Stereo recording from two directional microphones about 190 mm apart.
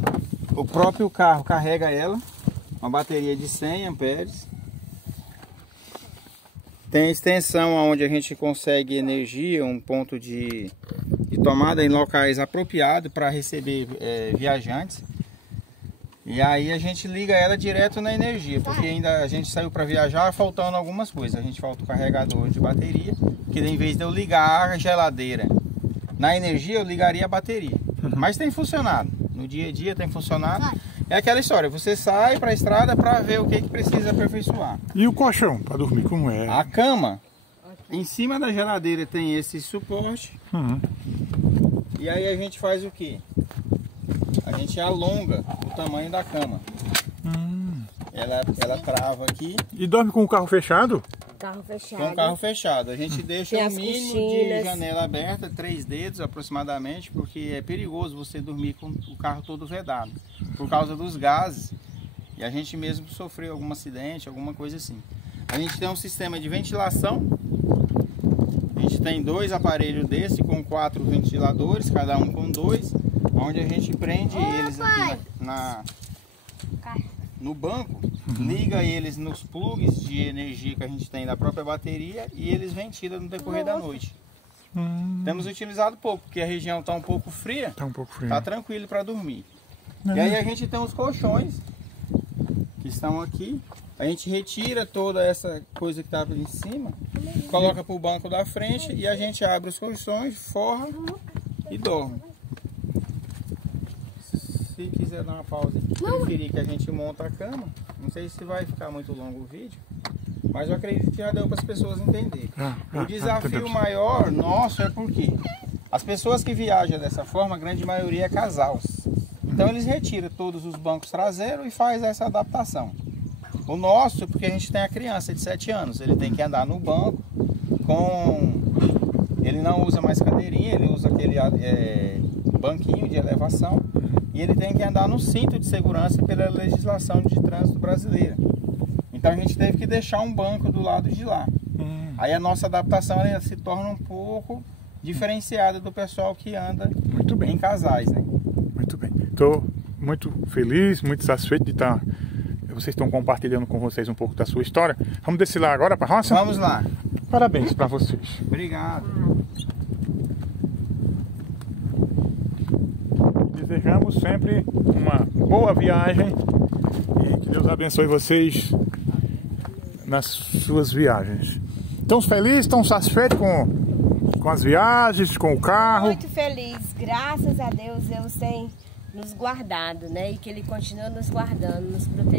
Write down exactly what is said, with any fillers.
o próprio carro carrega ela, uma bateria de cem amperes. Tem extensão onde a gente consegue energia, um ponto de, de tomada em locais apropriados para receber é, viajantes. E aí a gente liga ela direto na energia, porque ainda a gente saiu para viajar faltando algumas coisas. A gente falta o carregador de bateria, porque em vez de eu ligar a geladeira na energia, eu ligaria a bateria. Mas tem funcionado, no dia a dia tem funcionado. É aquela história, você sai para a estrada para ver o que, que precisa aperfeiçoar. E o colchão para dormir, como é? A cama, em cima da geladeira tem esse suporte. Uhum. E aí a gente faz o que? A gente alonga o tamanho da cama. Hum. Ela, ela trava aqui. E dorme com o carro fechado? Carro fechado. Com o carro fechado. A gente hum. deixa o mínimo de janela aberta, três dedos aproximadamente, porque é perigoso você dormir com o carro todo vedado, por causa dos gases. E a gente mesmo sofreu algum acidente, alguma coisa assim. A gente tem um sistema de ventilação. A gente tem dois aparelhos desse com quatro ventiladores, cada um com dois, onde a gente prende Ô, eles pai. aqui na, na, no banco, uhum. liga eles nos plugs de energia que a gente tem da própria bateria e eles ventilam no decorrer Nossa. da noite. Hum. Temos utilizado pouco, porque a região está um pouco fria, está um pouco fria. Tá tranquilo para dormir. Uhum. E aí a gente tem os colchões que estão aqui. A gente retira toda essa coisa que estava em cima, coloca para o banco da frente e a gente abre os colchões, forra e dorme. Se quiser dar uma pausa aqui, preferir que a gente monta a cama, não sei se vai ficar muito longo o vídeo, mas eu acredito que já deu para as pessoas entenderem. O desafio maior nosso é porque as pessoas que viajam dessa forma, a grande maioria é casal. Então eles retiram todos os bancos traseiros e faz essa adaptação. O nosso é porque a gente tem a criança de sete anos, ele tem que andar no banco com... Ele não usa mais cadeirinha, ele usa aquele é, banquinho de elevação e ele tem que andar no cinto de segurança pela legislação de trânsito brasileira. Então a gente teve que deixar um banco do lado de lá. Hum. Aí a nossa adaptação ela se torna um pouco diferenciada do pessoal que anda muito bem. em casais, né? Muito bem. Estou muito feliz, muito satisfeito de estar... Vocês estão compartilhando com vocês um pouco da sua história. Vamos descer lá agora para a roça? Vamos lá. Parabéns para vocês. Obrigado. Desejamos sempre uma boa viagem e que Deus abençoe vocês nas suas viagens. Estão felizes? Estão satisfeitos com, com as viagens, com o carro? Muito feliz. Graças a Deus, Deus tem nos guardado, né? E que Ele continua nos guardando, nos protegendo.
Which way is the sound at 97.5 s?
55° left (ahead or behind).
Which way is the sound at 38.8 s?
40° left (ahead or behind).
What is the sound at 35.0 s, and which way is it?
Speech, 35° left (ahead or behind).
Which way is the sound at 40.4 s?
25° left (ahead or behind).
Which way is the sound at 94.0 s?
25° left (ahead or behind).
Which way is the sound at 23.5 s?
Centre (ahead or behind).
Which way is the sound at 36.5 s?
30° left (ahead or behind).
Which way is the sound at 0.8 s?
10° right (ahead or behind).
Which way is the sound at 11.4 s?
15° left (ahead or behind).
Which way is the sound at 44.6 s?
40° left (ahead or behind).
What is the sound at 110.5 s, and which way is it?
Speech, centre (ahead or behind).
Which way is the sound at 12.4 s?
70° left (ahead or behind).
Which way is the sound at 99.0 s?
60° left (ahead or behind).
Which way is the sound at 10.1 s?
45° left (ahead or behind).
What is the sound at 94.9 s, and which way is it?
Speech, 40° left (ahead or behind).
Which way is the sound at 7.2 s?
Centre (ahead or behind).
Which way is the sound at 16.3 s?
5° right (ahead or behind).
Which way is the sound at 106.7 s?
Centre (ahead or behind).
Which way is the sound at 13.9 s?
20° left (ahead or behind).